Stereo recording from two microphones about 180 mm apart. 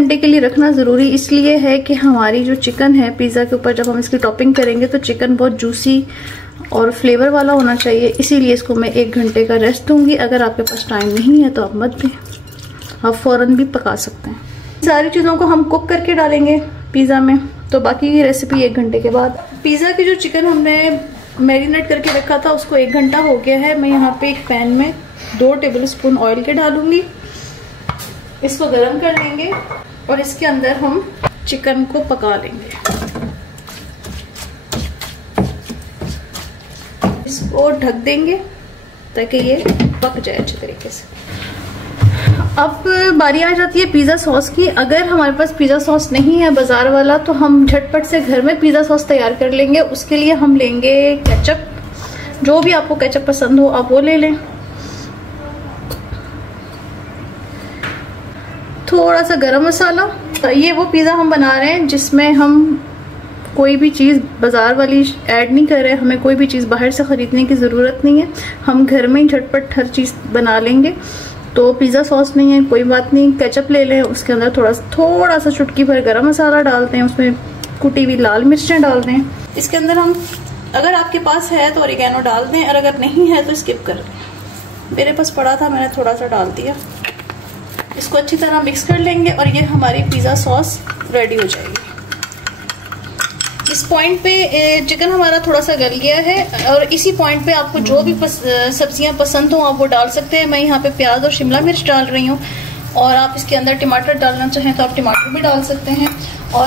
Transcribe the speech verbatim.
घंटे के लिए रखना ज़रूरी इसलिए है कि हमारी जो चिकन है पिज़्ज़ा के ऊपर जब हम इसकी टॉपिंग करेंगे तो चिकन बहुत जूसी और फ्लेवर वाला होना चाहिए, इसीलिए इसको मैं एक घंटे का रेस्ट दूंगी। अगर आपके पास टाइम नहीं है तो आप मत दें, आप फ़ौरन भी पका सकते हैं। सारी चीज़ों को हम कुक करके डालेंगे पिज़्ज़ा में, तो बाकी की रेसिपी एक घंटे के बाद। पिज़्ज़ा की जो चिकन हमने मैरिनेट करके रखा था उसको एक घंटा हो गया है। मैं यहाँ पे एक पैन में दो टेबल स्पून ऑयल के डालूंगी, इसको गर्म कर लेंगे और इसके अंदर हम चिकन को पका लेंगे। इसको ढक देंगे ताकि ये पक जाए अच्छे तरीके से। अब बारी आ जाती है पिज़्ज़ा सॉस की। अगर हमारे पास पिज़्ज़ा सॉस नहीं है बाजार वाला तो हम झटपट से घर में पिज़्ज़ा सॉस तैयार कर लेंगे। उसके लिए हम लेंगे केचप, जो भी आपको केचप पसंद हो आप वो ले लें। थोड़ा सा गरम मसाला, ये वो पिज़्ज़ा हम बना रहे हैं जिसमें हम कोई भी चीज़ बाजार वाली ऐड नहीं कर रहे, हमें कोई भी चीज़ बाहर से ख़रीदने की ज़रूरत नहीं है, हम घर में ही झटपट हर चीज़ बना लेंगे। तो पिज़्ज़ा सॉस नहीं है कोई बात नहीं, केचप ले लें, उसके अंदर थोड़ा थोड़ा सा चुटकी भर गरम मसाला डालते हैं, उसमें कुटी हुई लाल मिर्चें डाल दें। इसके अंदर हम, अगर आपके पास है तो ऑरिगेनो डाल दें और अगर नहीं है तो स्किप कर लें। मेरे पास पड़ा था मैंने थोड़ा सा डाल दिया। इसको अच्छी तरह मिक्स कर लेंगे और ये हमारी पिज़्ज़ा सॉस रेडी हो जाएगी। इस पॉइंट पे चिकन हमारा थोड़ा सा गल गया है और इसी पॉइंट पे आपको जो भी पस, सब्जियां पसंद हो आप वो डाल सकते हैं। मैं यहाँ पे प्याज और शिमला मिर्च डाल रही हूँ और आप इसके अंदर टमाटर डालना चाहें तो आप टमाटर भी डाल सकते हैं। और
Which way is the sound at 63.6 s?
5° left (ahead or behind).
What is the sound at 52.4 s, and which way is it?
A woman's voice, 10° left (ahead or behind).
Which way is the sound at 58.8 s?
5° left (ahead or behind).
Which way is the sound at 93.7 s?
60° left (ahead or behind).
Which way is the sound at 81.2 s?
35° right (ahead or behind).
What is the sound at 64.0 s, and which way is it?
A woman's voice, 5° left (ahead or behind).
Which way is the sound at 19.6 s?
55° left (ahead or behind).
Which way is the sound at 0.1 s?
5° left (ahead or behind).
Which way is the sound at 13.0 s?
10° left (ahead or behind).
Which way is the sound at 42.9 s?
Centre (ahead or behind).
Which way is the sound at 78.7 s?
5° right (ahead or behind).